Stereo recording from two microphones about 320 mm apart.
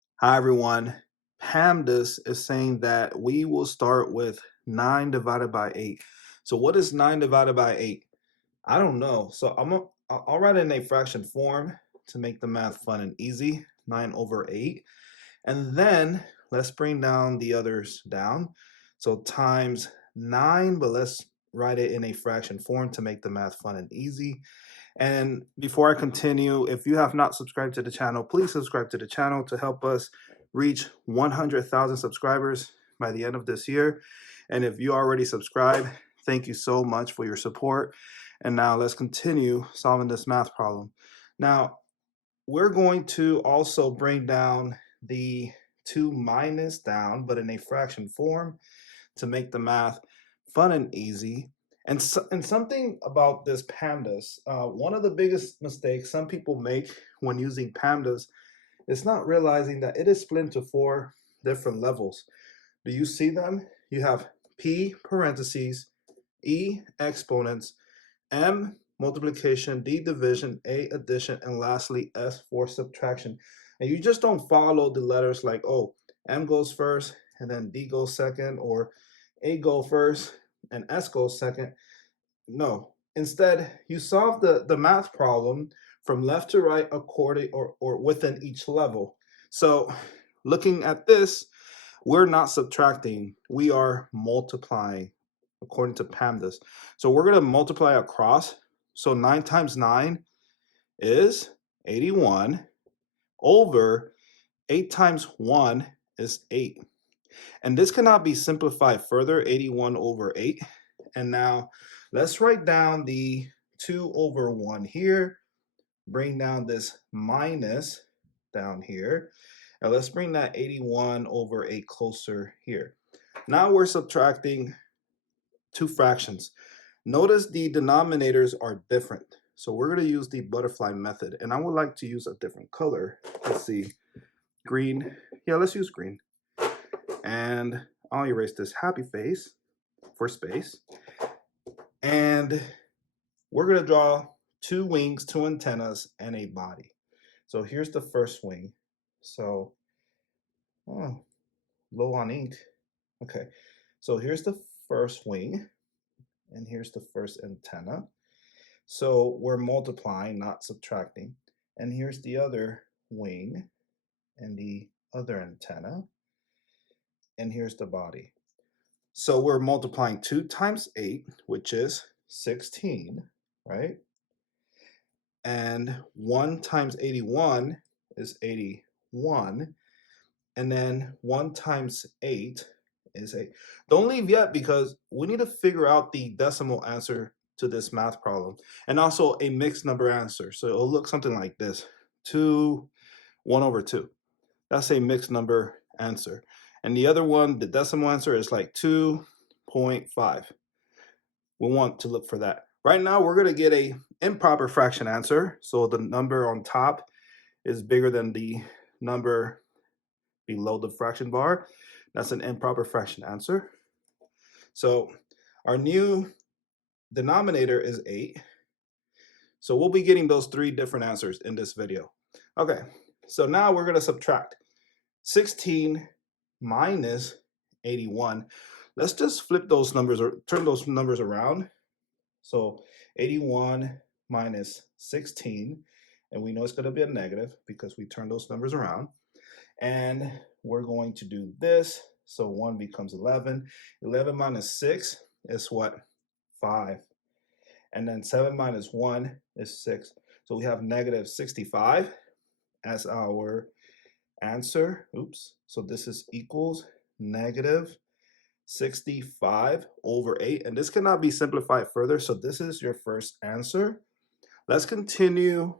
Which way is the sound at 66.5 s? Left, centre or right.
Left.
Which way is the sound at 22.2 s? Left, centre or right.
Left.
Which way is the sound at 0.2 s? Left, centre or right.
Centre.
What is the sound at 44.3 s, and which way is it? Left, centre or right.
Speech, left.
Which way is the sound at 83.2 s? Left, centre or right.
Left.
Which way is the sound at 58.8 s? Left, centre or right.
Left.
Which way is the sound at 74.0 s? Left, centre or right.
Left.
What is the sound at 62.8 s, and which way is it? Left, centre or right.
Speech, left.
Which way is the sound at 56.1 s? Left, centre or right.
Left.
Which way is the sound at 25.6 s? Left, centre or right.
Centre.